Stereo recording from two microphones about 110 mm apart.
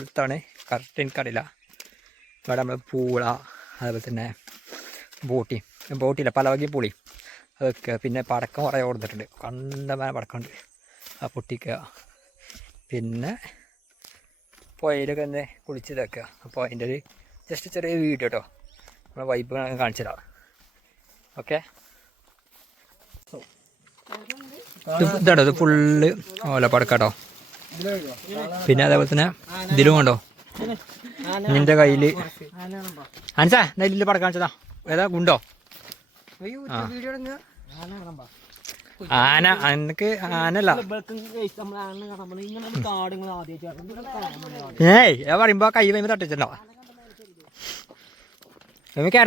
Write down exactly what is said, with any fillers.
അടുത്താണ് കറക്റ്റ് എനിക്കറിയില്ല. ഇവിടെ നമ്മൾ പൂള, അതുപോലെ തന്നെ ബോട്ടി ബോട്ടിയില്ല പല വകയും പൂളി അതൊക്കെ, പിന്നെ പടക്കം കുറേ കൊടുത്തിട്ടുണ്ട്, കണ്ടമാനം പടക്കമുണ്ട്, ആ പൊട്ടിക്കുക. പിന്നെ പുഴയിലൊക്കെ ഒന്ന് കുളിച്ചതൊക്കെ. അപ്പോൾ അതിൻ്റെ ഒരു ജസ്റ്റ് ചെറിയ വീഡിയോ കേട്ടോ, നമ്മളെ വൈബ് കാണിച്ചു തരാം. ഓക്കെ, ഇതാട്ടോ ഇത് ഫുള്ള് ഓല പടക്കാട്ടോ. പിന്നെ അതേപോലെ തന്നെ ഇതിലും കണ്ടോ നിന്റെ കയ്യിൽ അൻസാ നെല്ലിൽ പടക്കം കാണിച്ചതാ. ഏതാ ഗുണ്ടോ? ആന അനക്ക് ആനല്ല. ഏയ് ഞാൻ പറയുമ്പോ കൈ വൈകുമ്പോ തട്ടിച്ചിട്ടുണ്ടോ?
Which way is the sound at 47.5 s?
40° left (ahead or behind).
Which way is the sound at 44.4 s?
35° left (ahead or behind).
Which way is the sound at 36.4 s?
20° left (ahead or behind).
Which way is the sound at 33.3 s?
35° left (ahead or behind).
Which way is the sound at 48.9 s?
40° left (ahead or behind).